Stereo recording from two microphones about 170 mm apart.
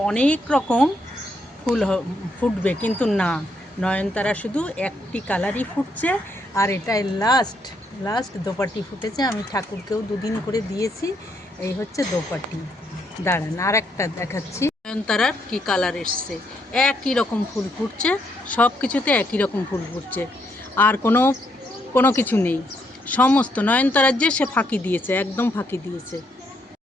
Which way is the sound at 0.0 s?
5° left (ahead or behind).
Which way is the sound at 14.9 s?
5° left (ahead or behind).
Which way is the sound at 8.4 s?
15° left (ahead or behind).